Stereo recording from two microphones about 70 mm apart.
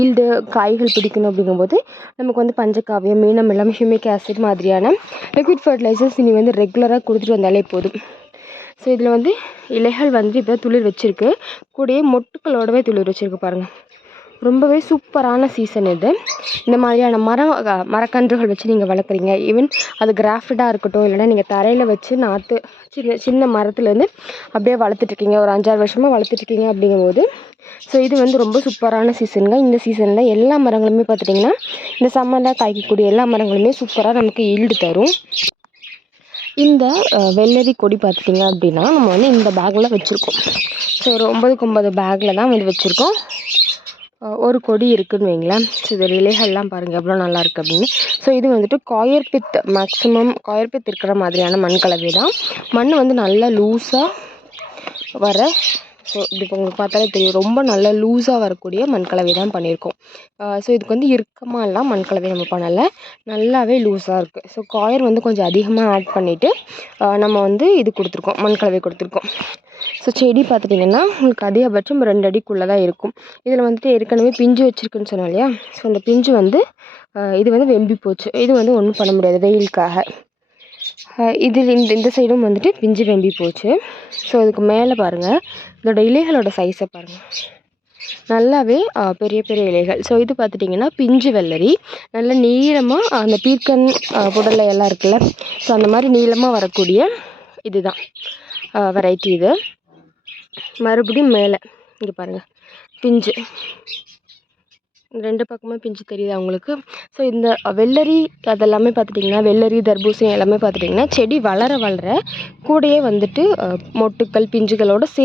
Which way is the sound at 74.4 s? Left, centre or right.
Centre.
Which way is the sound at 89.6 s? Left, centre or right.
Centre.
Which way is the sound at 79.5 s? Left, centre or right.
Right.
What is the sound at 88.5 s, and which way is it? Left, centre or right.
Speech, centre.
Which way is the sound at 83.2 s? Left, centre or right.
Left.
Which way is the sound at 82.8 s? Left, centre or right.
Centre.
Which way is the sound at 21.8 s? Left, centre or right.
Left.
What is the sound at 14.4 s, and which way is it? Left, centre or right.
Speech, left.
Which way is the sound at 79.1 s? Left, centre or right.
Right.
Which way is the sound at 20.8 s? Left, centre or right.
Left.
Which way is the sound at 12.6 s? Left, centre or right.
Left.